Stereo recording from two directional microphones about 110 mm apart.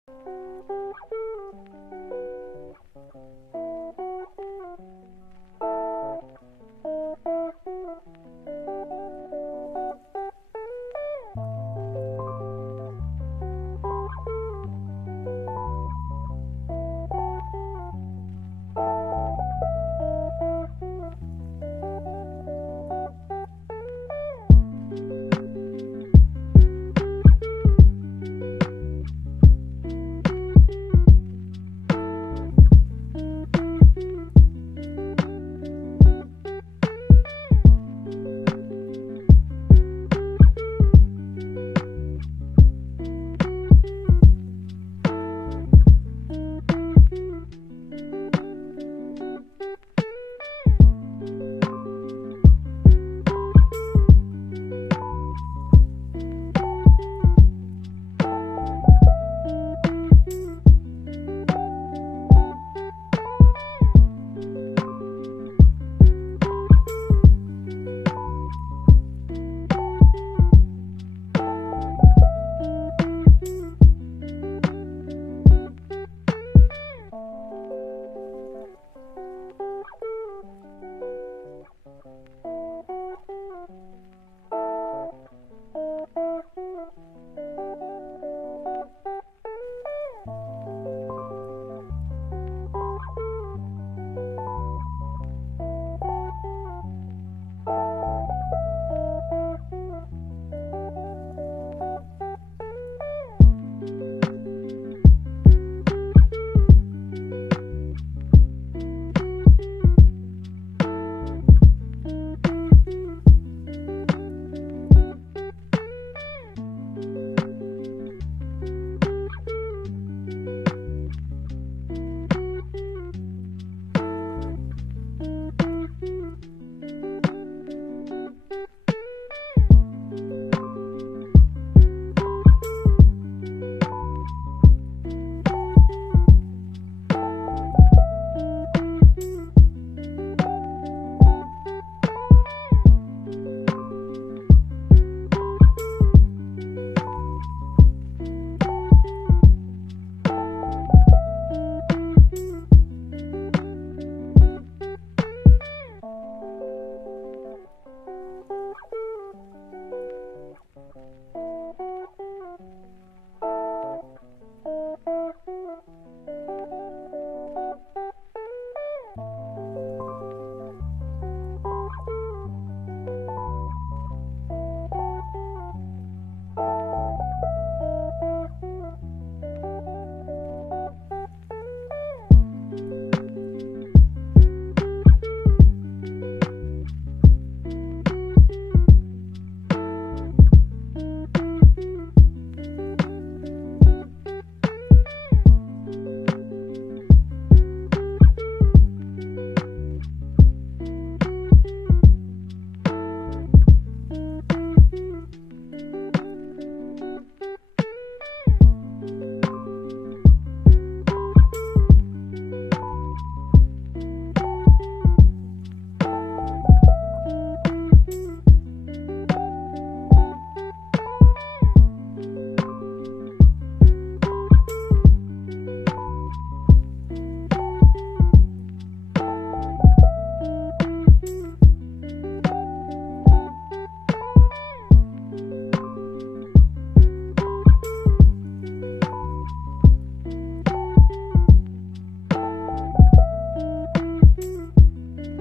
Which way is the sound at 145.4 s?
30° left (ahead or behind).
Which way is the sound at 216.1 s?
35° left (ahead or behind).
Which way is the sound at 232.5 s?
30° left (ahead or behind).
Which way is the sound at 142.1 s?
35° left (ahead or behind).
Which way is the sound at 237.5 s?
30° left (ahead or behind).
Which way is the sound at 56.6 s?
30° left (ahead or behind).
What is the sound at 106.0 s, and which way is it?
Music, 35° left (ahead or behind).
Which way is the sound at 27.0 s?
35° left (ahead or behind).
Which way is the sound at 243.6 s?
30° left (ahead or behind).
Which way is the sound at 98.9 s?
30° left (ahead or behind).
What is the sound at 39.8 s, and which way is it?
Music, 30° left (ahead or behind).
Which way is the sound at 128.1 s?
35° left (ahead or behind).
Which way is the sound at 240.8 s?
30° left (ahead or behind).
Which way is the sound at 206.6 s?
30° left (ahead or behind).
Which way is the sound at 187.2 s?
Centre (ahead or behind).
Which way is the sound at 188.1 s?
35° left (ahead or behind).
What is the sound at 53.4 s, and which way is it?
Music, 30° left (ahead or behind).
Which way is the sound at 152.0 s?
35° left (ahead or behind).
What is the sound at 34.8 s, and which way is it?
Music, 35° left (ahead or behind).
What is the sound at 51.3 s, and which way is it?
Music, 35° left (ahead or behind).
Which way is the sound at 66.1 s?
30° left (ahead or behind).